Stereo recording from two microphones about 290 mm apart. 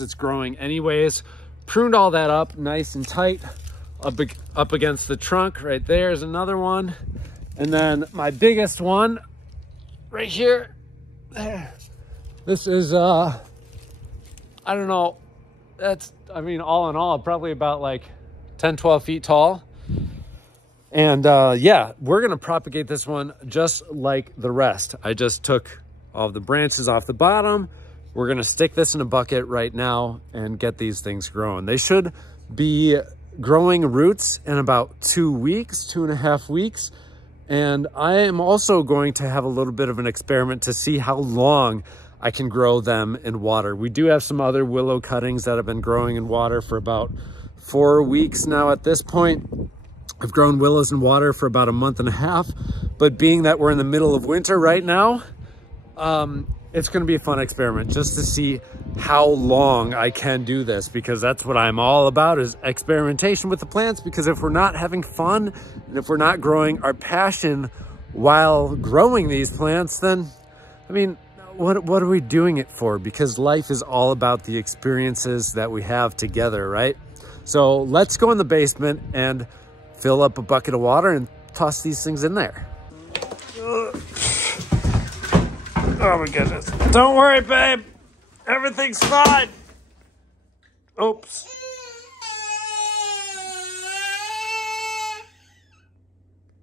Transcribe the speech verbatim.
it's growing anyways. Pruned all that up nice and tight up, up against the trunk. Right there is another one. And then my biggest one right here, there. This is, uh, I don't know, that's, I mean, all in all, probably about like ten, twelve feet tall. And uh, yeah, we're gonna propagate this one just like the rest. I just took all the branches off the bottom. We're gonna stick this in a bucket right now and get these things growing. They should be growing roots in about two weeks, two and a half weeks. And I am also going to have a little bit of an experiment to see how long I can grow them in water. We do have some other willow cuttings that have been growing in water for about four weeks now at this point. I've grown willows in water for about a month and a half, but being that we're in the middle of winter right now, um, it's gonna be a fun experiment just to see how long I can do this, because that's what I'm all about, is experimentation with the plants. Because if we're not having fun and if we're not growing our passion while growing these plants, then, I mean, what, what are we doing it for? Because life is all about the experiences that we have together, right? So let's go in the basement and fill up a bucket of water and toss these things in there. Oh my goodness. Don't worry, babe. Everything's fine. Oops.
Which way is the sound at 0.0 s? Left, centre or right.
Centre.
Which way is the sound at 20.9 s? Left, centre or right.
Centre.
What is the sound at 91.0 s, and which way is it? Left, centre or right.
Speech, centre.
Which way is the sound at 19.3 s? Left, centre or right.
Centre.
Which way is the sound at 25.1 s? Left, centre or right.
Centre.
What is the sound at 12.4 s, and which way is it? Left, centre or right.
Speech, centre.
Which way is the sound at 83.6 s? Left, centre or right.
Centre.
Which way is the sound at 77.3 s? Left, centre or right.
Centre.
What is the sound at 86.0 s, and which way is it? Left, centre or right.
Speech, centre.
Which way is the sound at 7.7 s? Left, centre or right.
Centre.